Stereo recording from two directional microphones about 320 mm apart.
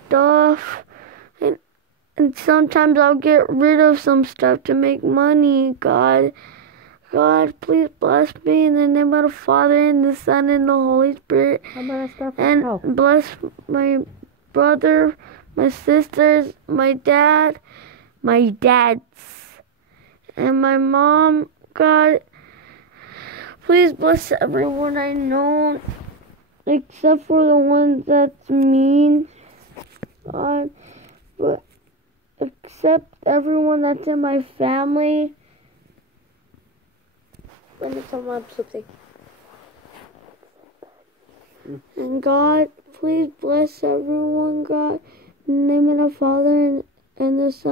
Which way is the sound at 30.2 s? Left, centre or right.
Right.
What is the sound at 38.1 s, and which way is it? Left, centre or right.
Speech, centre.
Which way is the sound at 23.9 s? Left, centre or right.
Right.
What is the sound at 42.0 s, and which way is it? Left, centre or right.
A woman's voice, right.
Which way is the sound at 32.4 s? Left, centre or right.
Centre.